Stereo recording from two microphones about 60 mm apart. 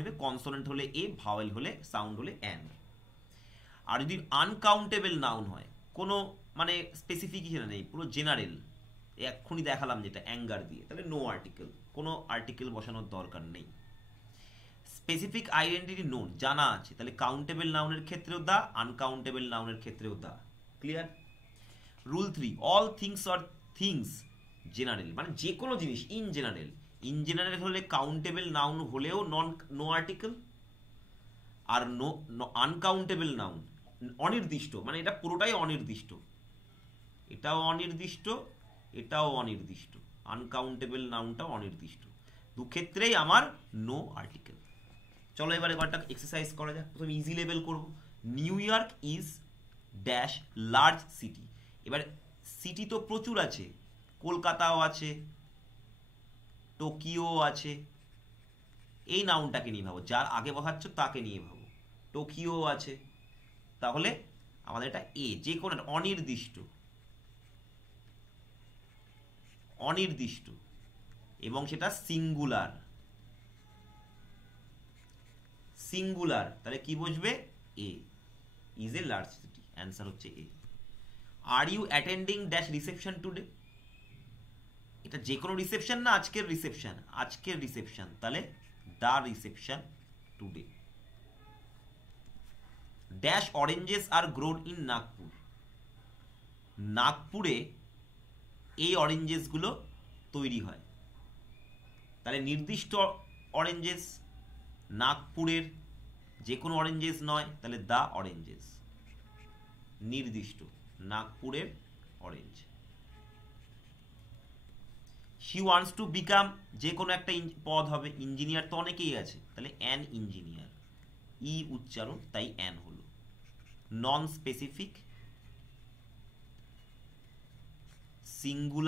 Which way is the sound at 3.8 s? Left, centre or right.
Centre.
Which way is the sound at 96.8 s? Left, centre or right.
Centre.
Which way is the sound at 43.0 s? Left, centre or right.
Centre.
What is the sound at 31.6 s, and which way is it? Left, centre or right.
Speech, centre.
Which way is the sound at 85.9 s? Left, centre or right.
Centre.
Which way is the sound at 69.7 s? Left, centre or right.
Centre.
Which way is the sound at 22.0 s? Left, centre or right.
Centre.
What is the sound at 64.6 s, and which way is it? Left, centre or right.
A man's voice, centre.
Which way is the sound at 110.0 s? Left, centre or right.
Centre.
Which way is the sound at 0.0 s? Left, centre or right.
Centre.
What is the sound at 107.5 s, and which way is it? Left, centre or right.
Speech, centre.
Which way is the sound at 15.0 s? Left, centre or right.
Centre.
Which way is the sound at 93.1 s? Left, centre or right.
Centre.